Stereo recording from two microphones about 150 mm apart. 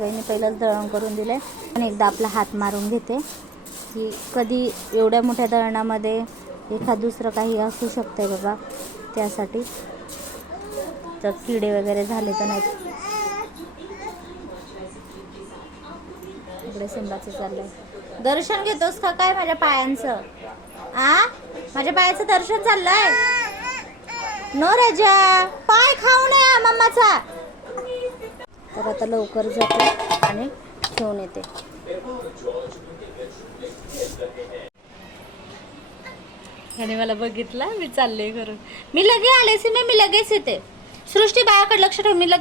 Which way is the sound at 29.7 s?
Centre (ahead or behind).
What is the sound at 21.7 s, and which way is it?
A woman's voice, 20° right (ahead or behind).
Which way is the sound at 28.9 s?
20° left (ahead or behind).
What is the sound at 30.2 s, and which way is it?
Dishes, 10° left (ahead or behind).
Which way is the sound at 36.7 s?
5° right (ahead or behind).